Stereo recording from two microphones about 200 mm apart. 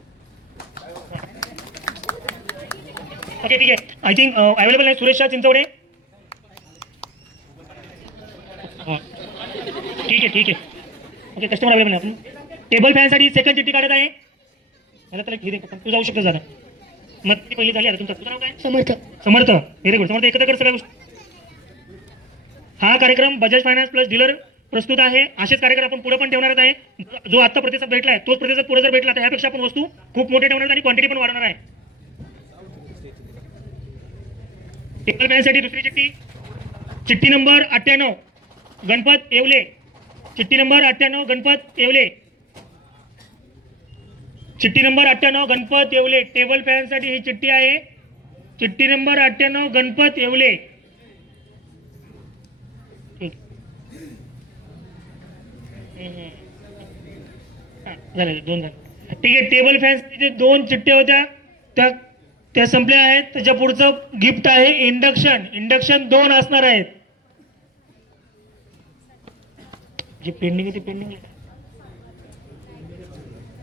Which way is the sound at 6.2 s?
30° left (ahead or behind).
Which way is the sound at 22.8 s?
40° right (ahead or behind).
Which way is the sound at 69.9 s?
45° right (ahead or behind).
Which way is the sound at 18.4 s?
40° right (ahead or behind).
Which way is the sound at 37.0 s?
45° right (ahead or behind).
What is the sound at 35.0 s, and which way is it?
A man's voice, 45° right (ahead or behind).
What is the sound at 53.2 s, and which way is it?
A man's voice, 40° right (ahead or behind).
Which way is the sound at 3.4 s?
40° right (ahead or behind).